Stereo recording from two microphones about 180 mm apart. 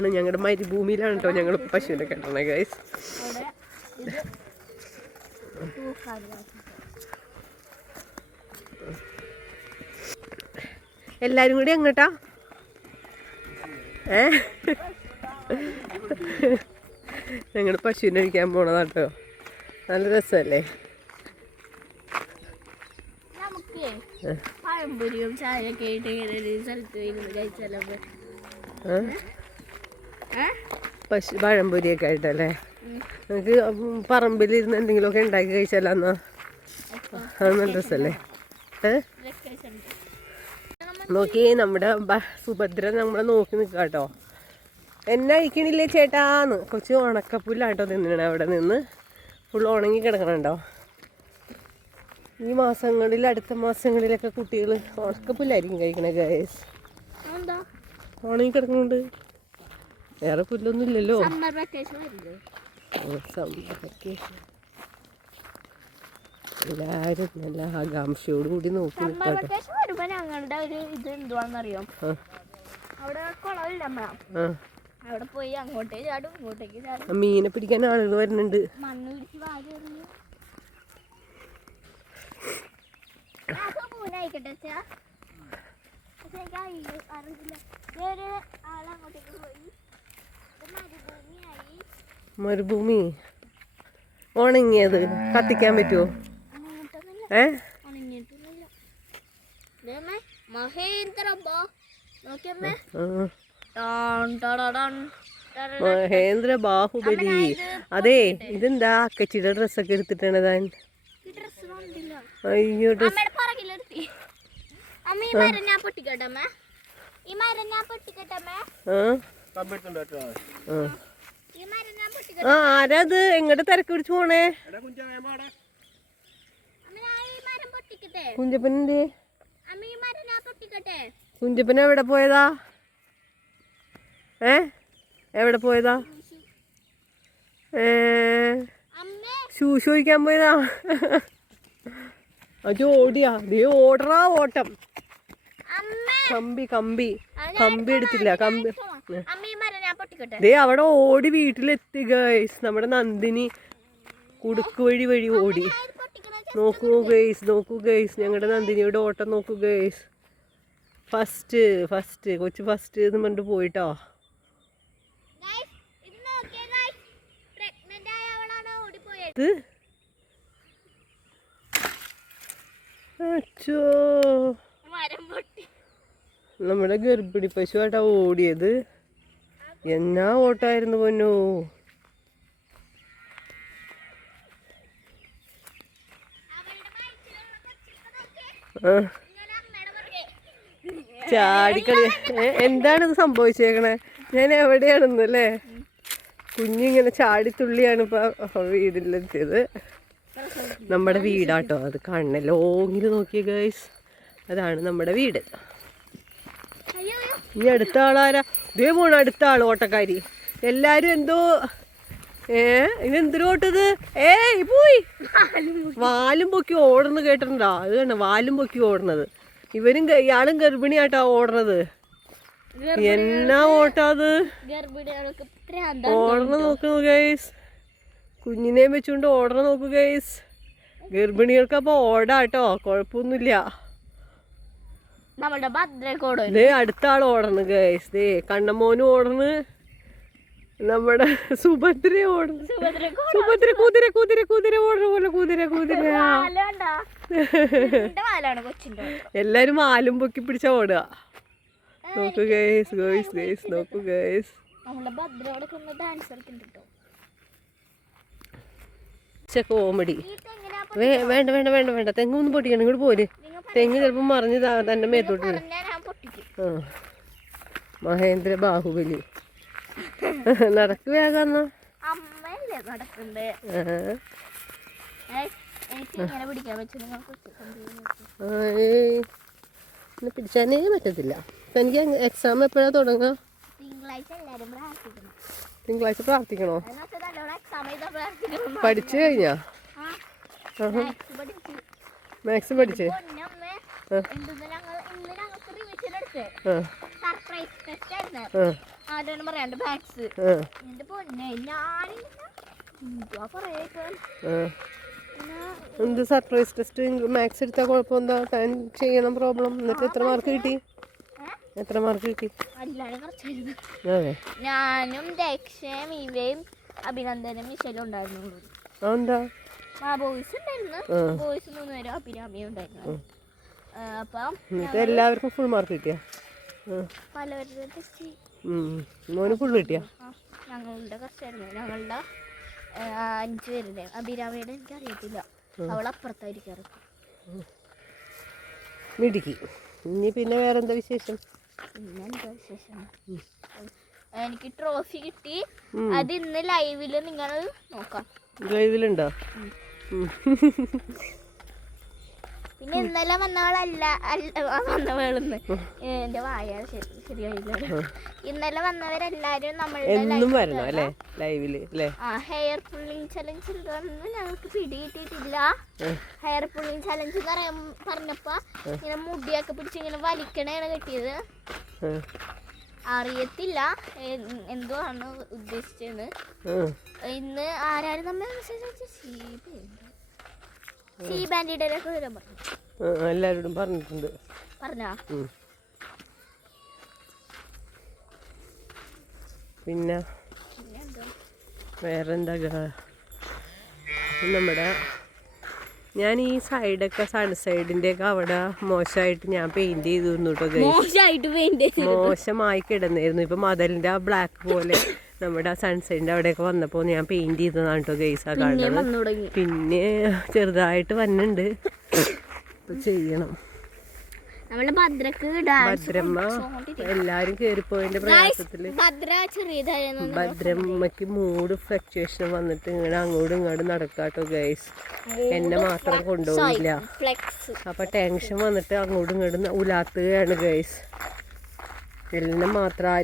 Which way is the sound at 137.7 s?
10° left (ahead or behind).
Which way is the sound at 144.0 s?
10° left (ahead or behind).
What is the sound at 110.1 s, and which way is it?
Speech, 15° left (ahead or behind).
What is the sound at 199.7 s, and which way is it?
Walk, 10° right (ahead or behind).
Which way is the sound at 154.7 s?
Centre (ahead or behind).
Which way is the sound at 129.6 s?
60° right (ahead or behind).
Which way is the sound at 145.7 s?
90° left.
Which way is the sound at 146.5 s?
5° left (ahead or behind).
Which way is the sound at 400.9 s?
35° left (ahead or behind).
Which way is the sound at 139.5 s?
10° left (ahead or behind).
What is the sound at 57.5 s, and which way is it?
Speech, 60° right (ahead or behind).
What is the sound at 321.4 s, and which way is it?
Speech, centre (ahead or behind).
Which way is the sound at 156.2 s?
30° right (ahead or behind).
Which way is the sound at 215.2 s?
60° right (ahead or behind).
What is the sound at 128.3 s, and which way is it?
A child's voice, 20° left (ahead or behind).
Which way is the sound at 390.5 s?
30° left (ahead or behind).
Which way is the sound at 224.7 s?
35° right (ahead or behind).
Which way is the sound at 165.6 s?
35° right (ahead or behind).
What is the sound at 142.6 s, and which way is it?
Speech, 25° left (ahead or behind).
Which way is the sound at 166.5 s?
35° right (ahead or behind).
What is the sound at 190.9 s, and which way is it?
Speech, 5° left (ahead or behind).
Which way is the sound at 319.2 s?
10° right (ahead or behind).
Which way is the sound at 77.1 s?
30° right (ahead or behind).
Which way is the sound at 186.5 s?
30° right (ahead or behind).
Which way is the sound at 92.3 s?
15° left (ahead or behind).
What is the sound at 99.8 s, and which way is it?
Speech, 60° left (ahead or behind).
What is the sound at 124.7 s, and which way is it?
Speech, 60° right (ahead or behind).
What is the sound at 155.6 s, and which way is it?
Speech, 20° right (ahead or behind).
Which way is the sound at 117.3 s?
25° left (ahead or behind).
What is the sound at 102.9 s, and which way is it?
Speech, 20° left (ahead or behind).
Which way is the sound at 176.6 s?
20° left (ahead or behind).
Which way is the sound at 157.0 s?
Centre (ahead or behind).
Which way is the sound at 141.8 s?
10° left (ahead or behind).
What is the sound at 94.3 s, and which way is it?
Speech, 20° left (ahead or behind).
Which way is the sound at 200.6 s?
10° left (ahead or behind).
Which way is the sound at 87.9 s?
25° left (ahead or behind).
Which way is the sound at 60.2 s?
30° right (ahead or behind).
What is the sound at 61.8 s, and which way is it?
Speech, 30° right (ahead or behind).